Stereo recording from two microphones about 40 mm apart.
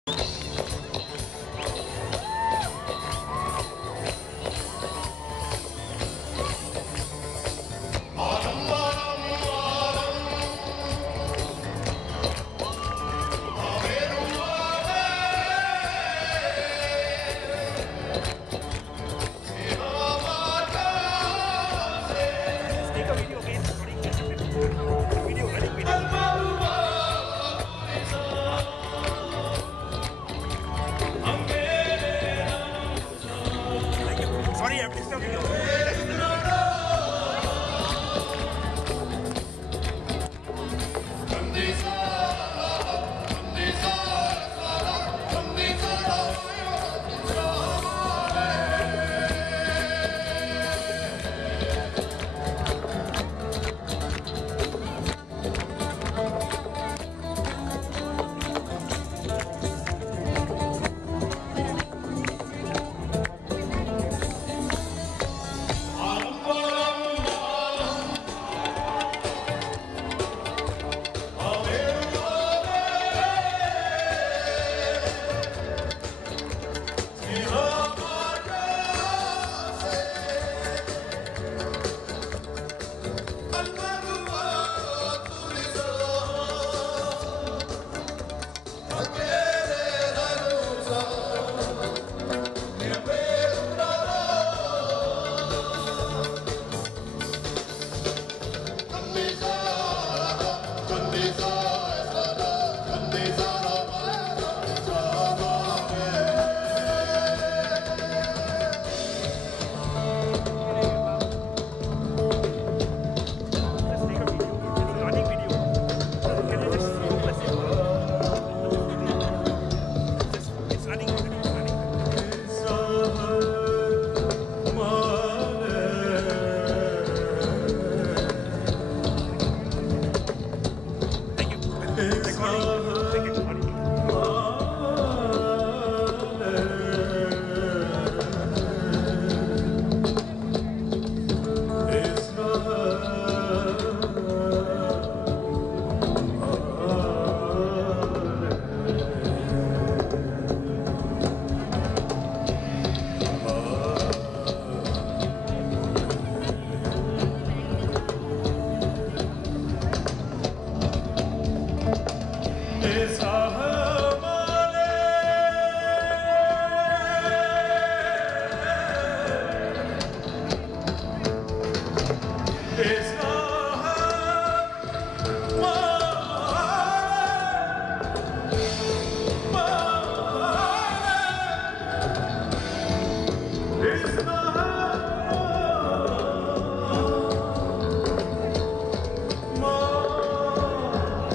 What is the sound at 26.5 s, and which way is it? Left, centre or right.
Music, right.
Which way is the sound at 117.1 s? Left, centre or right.
Left.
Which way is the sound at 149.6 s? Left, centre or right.
Right.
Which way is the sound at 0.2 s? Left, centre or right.
Centre.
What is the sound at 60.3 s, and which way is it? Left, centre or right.
Music, right.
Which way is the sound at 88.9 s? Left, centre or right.
Centre.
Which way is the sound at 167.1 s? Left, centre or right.
Right.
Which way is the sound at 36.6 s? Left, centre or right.
Right.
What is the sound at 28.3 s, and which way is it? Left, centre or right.
Music, centre.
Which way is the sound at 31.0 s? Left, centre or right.
Centre.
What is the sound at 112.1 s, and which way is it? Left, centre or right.
Music, left.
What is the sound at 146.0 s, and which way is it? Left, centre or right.
Music, left.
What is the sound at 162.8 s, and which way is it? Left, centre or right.
Music, right.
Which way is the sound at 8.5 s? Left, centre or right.
Centre.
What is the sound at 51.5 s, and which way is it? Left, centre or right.
Music, centre.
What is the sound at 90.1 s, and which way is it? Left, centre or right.
Music, left.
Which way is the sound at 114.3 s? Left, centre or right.
Right.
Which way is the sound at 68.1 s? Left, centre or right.
Right.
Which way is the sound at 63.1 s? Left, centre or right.
Right.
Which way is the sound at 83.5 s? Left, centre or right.
Left.